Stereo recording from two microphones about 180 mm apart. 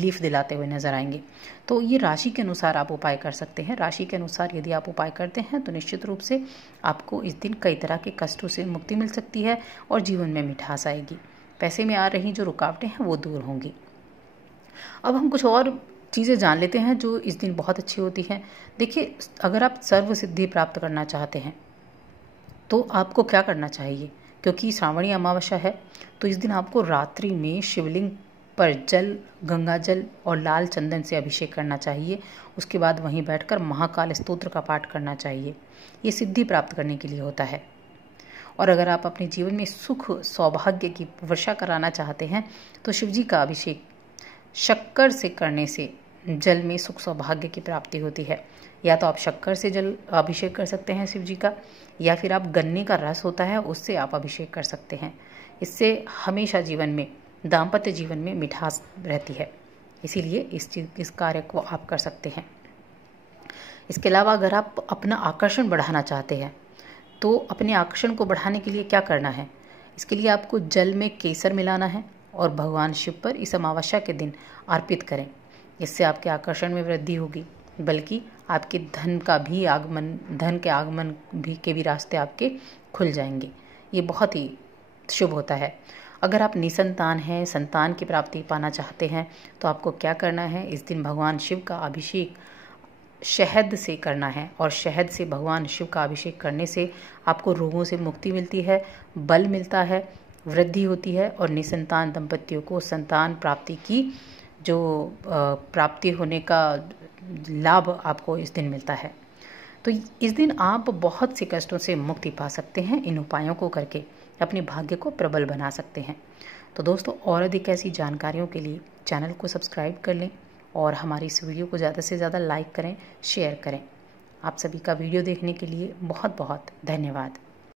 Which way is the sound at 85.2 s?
15° right (ahead or behind).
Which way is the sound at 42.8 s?
15° right (ahead or behind).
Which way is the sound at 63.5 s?
20° right (ahead or behind).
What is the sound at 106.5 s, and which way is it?
Speech, 10° right (ahead or behind).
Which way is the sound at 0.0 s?
15° right (ahead or behind).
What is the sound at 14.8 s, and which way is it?
A woman's voice, 10° right (ahead or behind).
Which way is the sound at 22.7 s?
20° right (ahead or behind).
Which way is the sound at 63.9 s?
15° right (ahead or behind).